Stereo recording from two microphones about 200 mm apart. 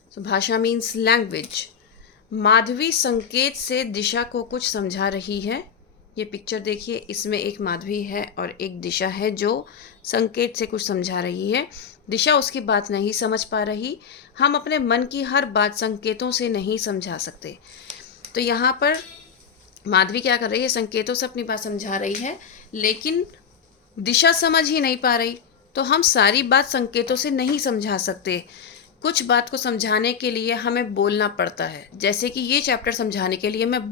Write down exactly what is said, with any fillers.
So भाषा means language. Madhavi संकेत से दिशा को कुछ समझा रही है. ये पिक्चर देखिए, इसमें एक माधवी है और एक दिशा है जो संकेत से कुछ समझा रही है. दिशा उसकी बात नहीं समझ पा रही. हम अपने मन की हर बात संकेतों से नहीं समझा सकते. तो यहाँ पर माधवी क्या कर रही है, संकेतों से अपनी बात समझा रही है, लेकिन दिशा समझ ही नहीं पा रही. तो हम सारी बात संकेतों से नहीं समझा सकते. कुछ बात को समझाने के लिए हमें बोलना पड़ता है. जैसे कि ये चैप्टर समझाने के लिए मैं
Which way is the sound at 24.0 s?
55° left (ahead or behind).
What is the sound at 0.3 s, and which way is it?
A woman's voice, 55° left (ahead or behind).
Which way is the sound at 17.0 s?
55° left (ahead or behind).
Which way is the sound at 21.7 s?
40° left (ahead or behind).